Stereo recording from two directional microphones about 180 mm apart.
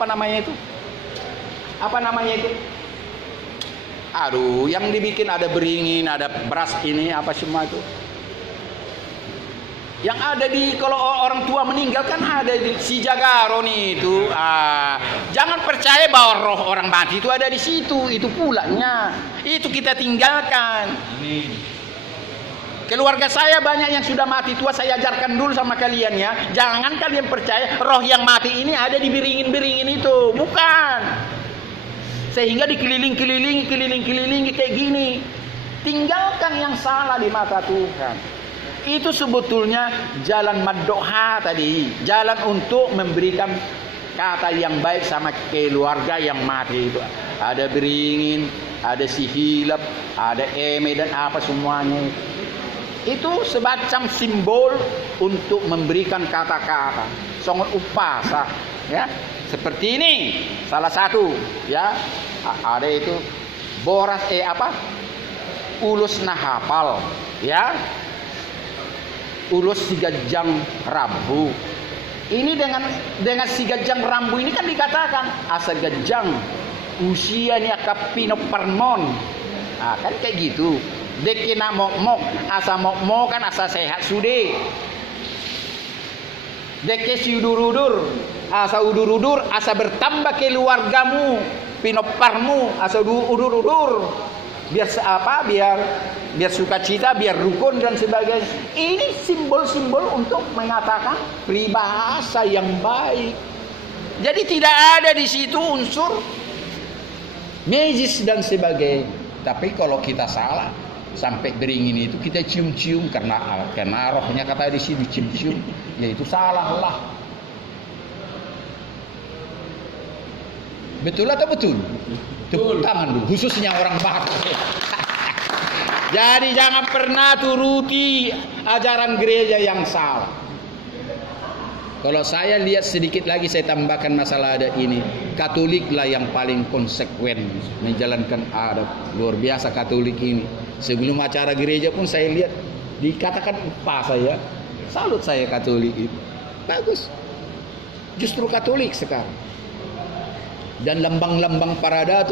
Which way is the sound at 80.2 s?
15° left (ahead or behind).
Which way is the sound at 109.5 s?
55° left (ahead or behind).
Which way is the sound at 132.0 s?
60° left (ahead or behind).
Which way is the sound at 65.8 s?
20° left (ahead or behind).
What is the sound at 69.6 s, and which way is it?
A man's voice, 15° left (ahead or behind).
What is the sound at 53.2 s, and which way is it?
A man's voice, 20° left (ahead or behind).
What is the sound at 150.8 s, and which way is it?
A man's voice, 50° left (ahead or behind).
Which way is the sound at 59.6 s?
5° left (ahead or behind).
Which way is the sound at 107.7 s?
35° left (ahead or behind).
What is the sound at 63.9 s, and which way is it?
Speech, 20° left (ahead or behind).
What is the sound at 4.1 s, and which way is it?
A man's voice, 20° left (ahead or behind).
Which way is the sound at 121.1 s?
55° left (ahead or behind).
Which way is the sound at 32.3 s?
5° left (ahead or behind).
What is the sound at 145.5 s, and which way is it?
A man's voice, 65° left (ahead or behind).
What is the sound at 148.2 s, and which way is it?
A man's voice, 45° left (ahead or behind).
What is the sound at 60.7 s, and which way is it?
A man's voice, 15° left (ahead or behind).